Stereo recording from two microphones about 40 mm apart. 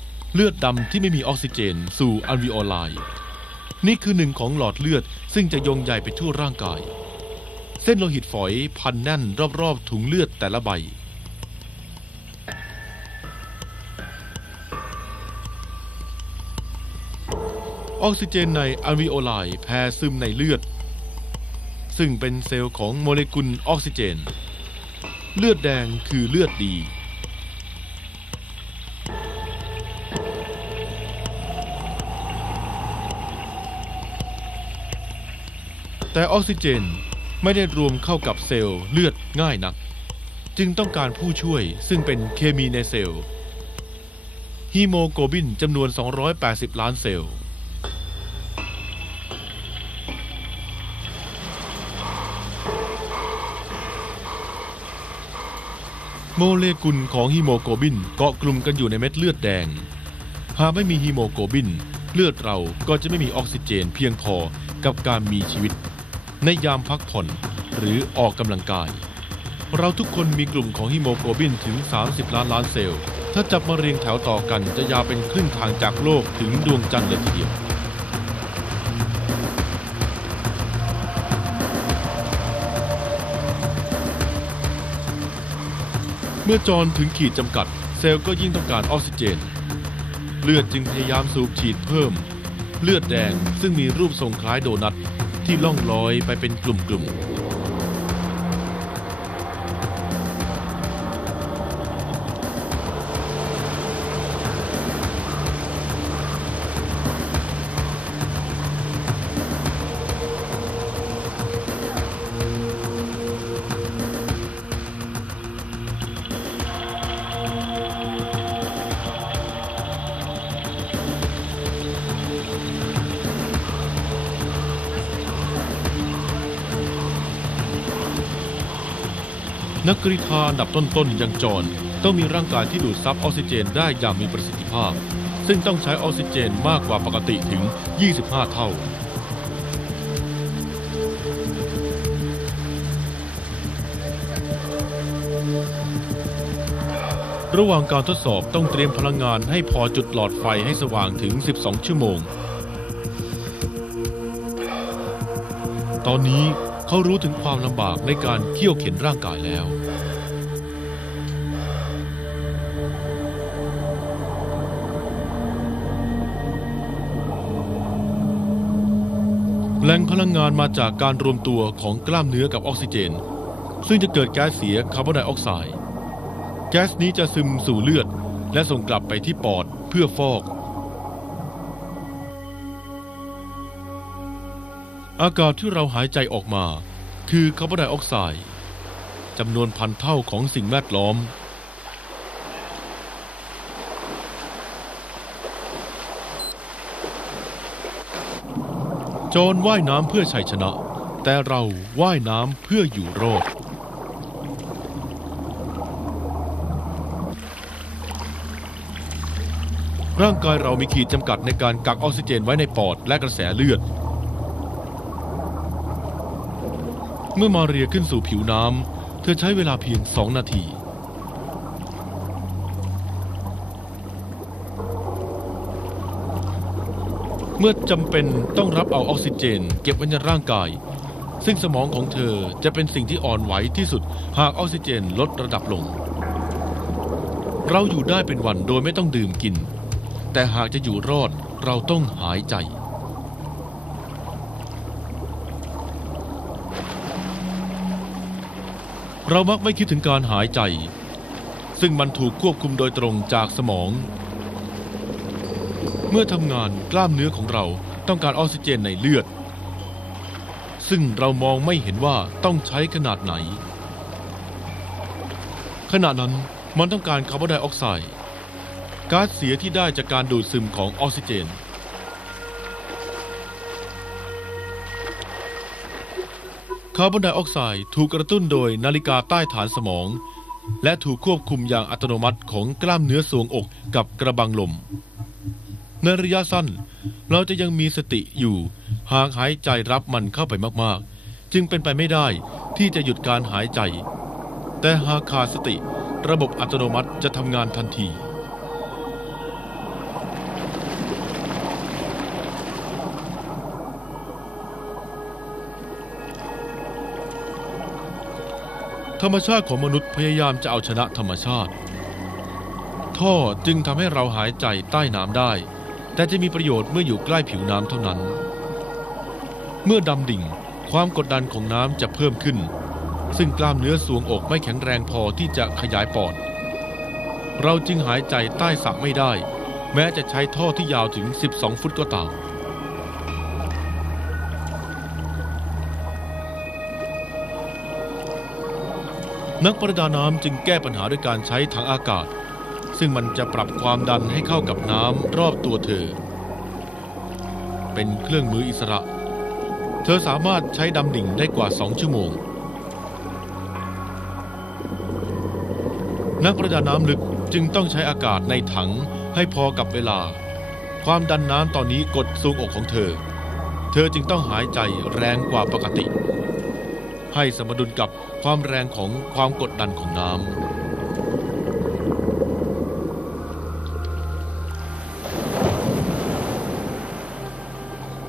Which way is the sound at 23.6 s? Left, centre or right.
Right.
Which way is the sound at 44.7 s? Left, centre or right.
Right.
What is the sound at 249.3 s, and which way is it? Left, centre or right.
Speech, right.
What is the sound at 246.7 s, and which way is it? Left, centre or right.
Boat, right.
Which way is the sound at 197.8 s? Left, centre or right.
Right.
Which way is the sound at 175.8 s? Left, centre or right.
Right.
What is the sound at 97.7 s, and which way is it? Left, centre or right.
Vehicle, right.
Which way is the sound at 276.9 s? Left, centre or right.
Right.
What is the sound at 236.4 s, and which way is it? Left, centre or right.
Speech, right.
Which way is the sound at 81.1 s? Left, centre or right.
Right.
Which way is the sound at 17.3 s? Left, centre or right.
Right.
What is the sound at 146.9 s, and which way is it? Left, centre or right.
Speech, right.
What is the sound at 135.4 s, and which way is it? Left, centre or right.
Speech, right.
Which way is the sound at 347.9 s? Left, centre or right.
Right.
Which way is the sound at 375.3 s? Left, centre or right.
Right.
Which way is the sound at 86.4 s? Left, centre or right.
Right.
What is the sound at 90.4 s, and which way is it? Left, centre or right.
Speech, right.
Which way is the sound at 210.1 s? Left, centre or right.
Right.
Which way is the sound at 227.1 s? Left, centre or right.
Right.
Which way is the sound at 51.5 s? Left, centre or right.
Right.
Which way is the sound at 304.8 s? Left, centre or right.
Right.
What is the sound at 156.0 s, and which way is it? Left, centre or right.
Speech, right.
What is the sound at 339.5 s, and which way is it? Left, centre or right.
Speech, right.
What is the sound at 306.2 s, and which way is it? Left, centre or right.
Music, right.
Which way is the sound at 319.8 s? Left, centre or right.
Right.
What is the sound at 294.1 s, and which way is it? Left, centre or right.
Boat, right.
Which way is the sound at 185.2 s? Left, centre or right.
Right.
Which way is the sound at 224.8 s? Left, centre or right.
Right.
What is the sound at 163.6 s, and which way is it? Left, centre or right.
Music, right.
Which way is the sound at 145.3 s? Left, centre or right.
Right.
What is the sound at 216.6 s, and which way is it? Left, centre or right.
Speech, right.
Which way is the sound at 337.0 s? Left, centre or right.
Right.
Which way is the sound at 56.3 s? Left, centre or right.
Right.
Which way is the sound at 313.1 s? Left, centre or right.
Right.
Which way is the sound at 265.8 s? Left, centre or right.
Right.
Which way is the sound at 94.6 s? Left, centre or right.
Right.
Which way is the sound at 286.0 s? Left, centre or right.
Right.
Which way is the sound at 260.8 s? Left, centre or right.
Right.